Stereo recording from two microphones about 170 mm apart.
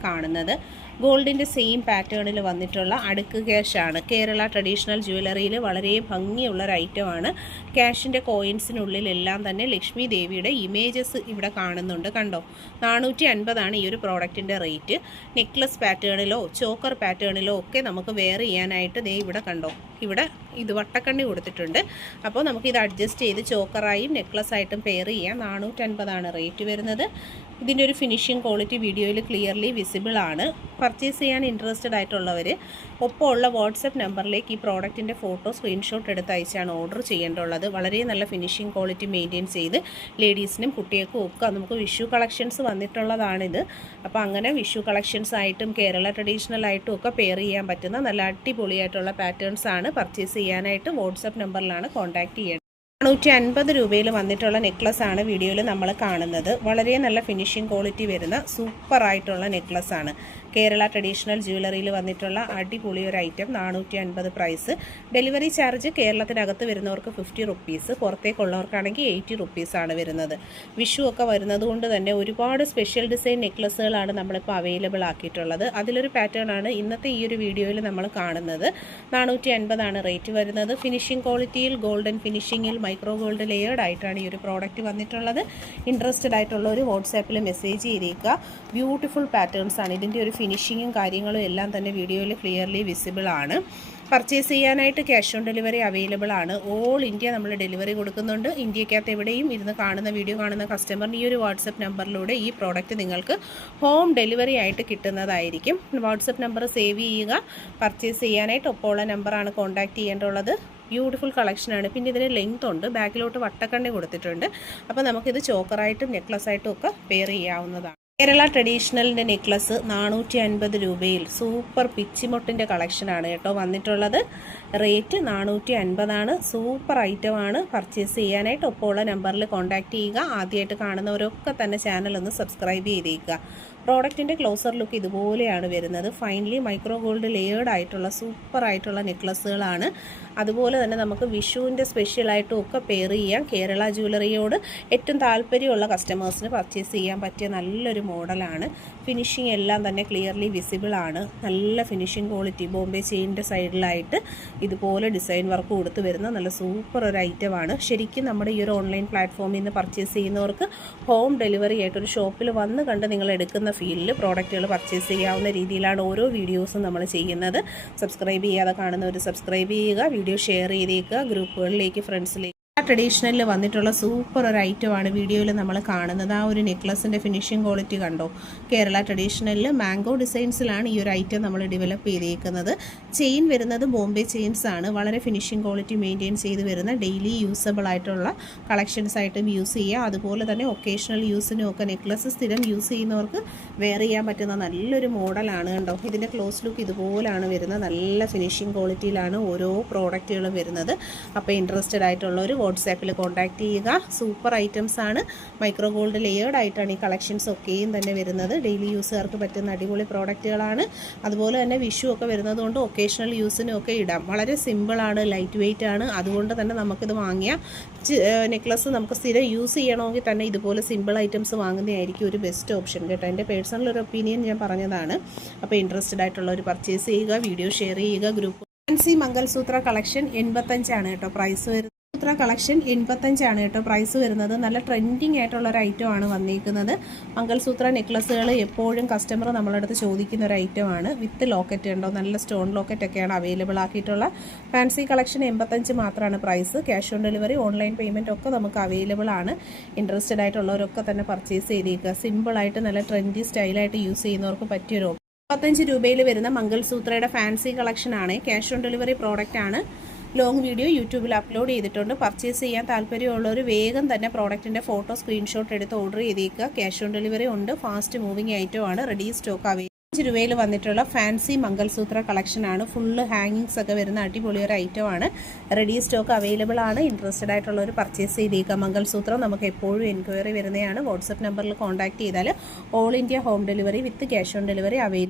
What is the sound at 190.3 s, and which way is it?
Speech, centre (ahead or behind).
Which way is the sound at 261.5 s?
5° left (ahead or behind).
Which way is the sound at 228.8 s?
25° right (ahead or behind).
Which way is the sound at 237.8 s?
10° right (ahead or behind).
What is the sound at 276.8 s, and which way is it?
Speech, 5° right (ahead or behind).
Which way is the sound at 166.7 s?
10° right (ahead or behind).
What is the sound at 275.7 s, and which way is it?
A woman's voice, 10° left (ahead or behind).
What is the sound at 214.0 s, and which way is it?
A woman's voice, 5° right (ahead or behind).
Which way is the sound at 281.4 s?
5° right (ahead or behind).